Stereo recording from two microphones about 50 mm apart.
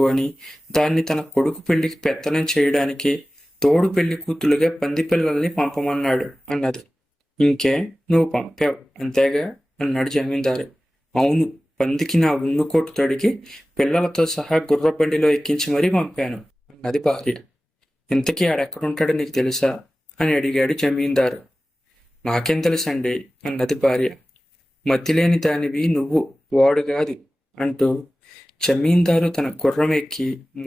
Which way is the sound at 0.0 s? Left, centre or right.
Centre.